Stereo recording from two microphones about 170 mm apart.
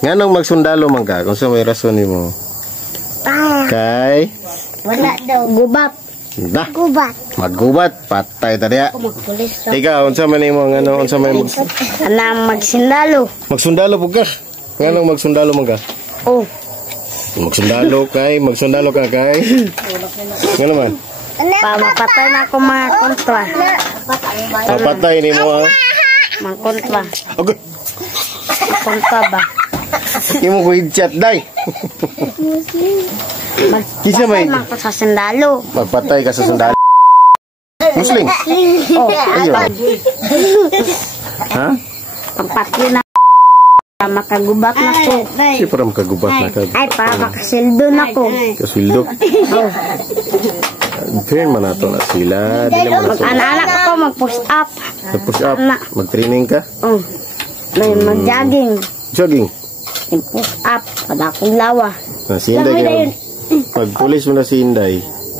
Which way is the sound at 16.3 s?
5° right (ahead or behind).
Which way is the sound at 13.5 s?
45° right (ahead or behind).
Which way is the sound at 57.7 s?
15° left (ahead or behind).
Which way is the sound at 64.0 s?
25° right (ahead or behind).